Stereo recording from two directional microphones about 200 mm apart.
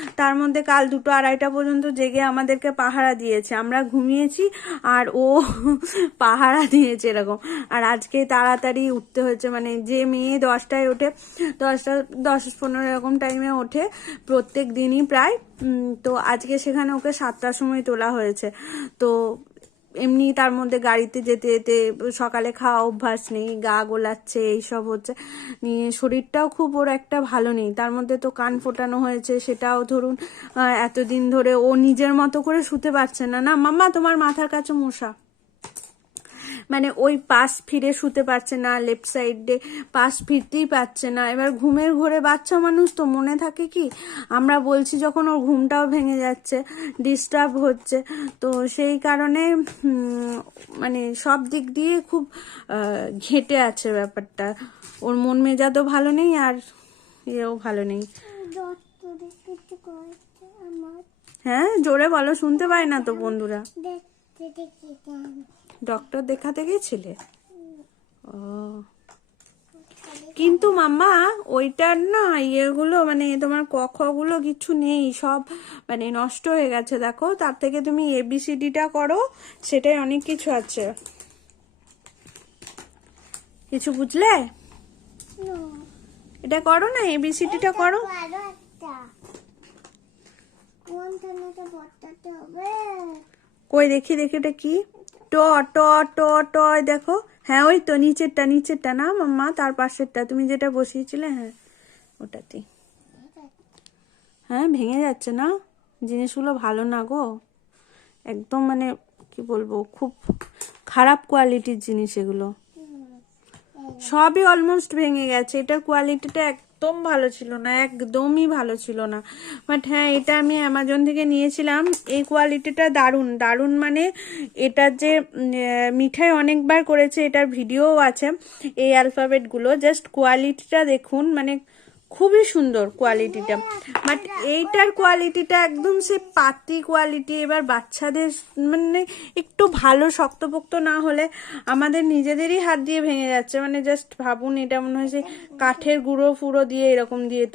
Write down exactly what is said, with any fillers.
তার মধ্যে কাল দুটো আড়াইটা পর্যন্ত জেগে আমাদেরকে পাহারা দিয়েছে, আমরা ঘুমিয়েছি আর ও পাহারা দিয়েছে এরকম। আর আজকে তাড়াতাড়ি উঠতে হয়েছে, মানে যে মেয়ে দশটায় ওঠে, দশটা দশ পনেরো এরকম টাইমে ওঠে প্রত্যেক দিনই প্রায়, তো আজকে সেখানে ওকে সাতটার সময় তোলা হয়েছে। তো এমনি তার মধ্যে গাড়িতে যেতে যেতে সকালে খাওয়া অভ্যাস নেই, গা গোলাচ্ছে এইসব হচ্ছে নিয়ে, শরীরটাও খুব ওর একটা ভালো নেই। তার মধ্যে তো কান ফোটানো হয়েছে, সেটাও ধরুন এতদিন ধরে ও নিজের মতো করে শুতে পারছে না। না মাম্মা তোমার মাথার কাছে মশা, মানে ওই পাশ ফিরে শুতে পারছে না, লেফট সাইডে পাশ ফিরতেই পারছে না। এবার ঘুমের ঘোরে বাচ্চা মানুষ তো মনে থাকে কি, আমরা বলছি যখন ওর ঘুমটাও ভেঙে যাচ্ছে, ডিস্টার্ব হচ্ছে। তো সেই কারণে মানে সব দিক দিয়ে খুব ঘেটে আছে ব্যাপারটা, ওর মন মেজাজও ভালো নেই আর ইয়েও ভালো নেই। হ্যাঁ জোরে বলো, শুনতে পাই না তো বন্ধুরা। ডক্টর দেখাতে গেছিলে? ও কিন্তু মাম্মা ওইটার না ইয়েগুলো মানে তোমার ক খ গুলো কিছু নেই, সব মানে নষ্ট হয়ে গেছে দেখো। তার থেকে তুমি এবিসিডিটা করো, সেটাই অনেক কিছু আছে। কিছু বুঝলে? এটা করো না, এবিসিডিটা করো। কই দেখি দেখি এটা কি? ট ট ট ট দেখো। হ্যাঁ ওই তো নিচেরটা, নিচেরটা না মাম্মা, তার পাশেরটা তুমি যেটা বসিয়েছিলে, হ্যাঁ ওটাতে। হ্যাঁ ভেঙে যাচ্ছে না, জিনিসগুলো ভালো না গো, একদম মানে কি বলবো, খুব খারাপ কোয়ালিটির জিনিস এগুলো, সবই অলমোস্ট ভেঙে গেছে। এটার কোয়ালিটিটা একদম ভালো ছিল না, একদমই ভালো ছিল না। বাট হ্যাঁ এটা আমি অ্যামাজন থেকে নিয়েছিলাম, এই কোয়ালিটিটা দারুণ দারুণ, মানে এটার যে মিঠাই অনেকবার করেছে, এটার ভিডিও আছে এই অ্যালফাবেটগুলো, জাস্ট কোয়ালিটিটা দেখুন, মানে খুবই সুন্দর কোয়ালিটিটা। বাট এইটার কোয়ালিটিটা একদম সে পাতি কোয়ালিটি। এবার বাচ্চাদের মানে একটু ভালো শক্তপোক্ত না হলে আমাদের নিজেদেরই হাত দিয়ে ভেঙে যাচ্ছে, মানে জাস্ট ভাবুন, এটা মনে হয় কাঠের গুঁড়ো ফুড়ো দিয়ে এরকম দিয়ে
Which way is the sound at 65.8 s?
30° left (ahead or behind).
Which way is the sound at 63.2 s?
10° left (ahead or behind).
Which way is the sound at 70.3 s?
30° left (ahead or behind).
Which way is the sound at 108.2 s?
10° left (ahead or behind).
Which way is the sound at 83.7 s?
10° left (ahead or behind).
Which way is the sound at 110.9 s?
30° left (ahead or behind).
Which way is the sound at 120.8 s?
5° left (ahead or behind).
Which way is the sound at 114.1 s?
15° left (ahead or behind).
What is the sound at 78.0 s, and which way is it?
Speech, 10° left (ahead or behind).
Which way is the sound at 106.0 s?
35° left (ahead or behind).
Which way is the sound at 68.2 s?
25° left (ahead or behind).